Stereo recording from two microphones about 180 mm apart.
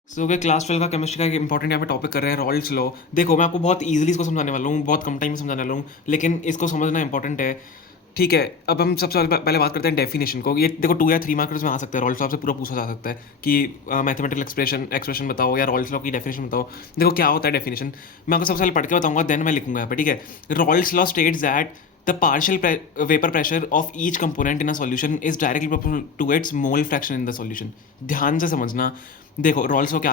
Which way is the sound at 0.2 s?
40° left (ahead or behind).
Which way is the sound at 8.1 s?
60° left (ahead or behind).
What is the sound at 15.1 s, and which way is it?
A man's voice, 55° left (ahead or behind).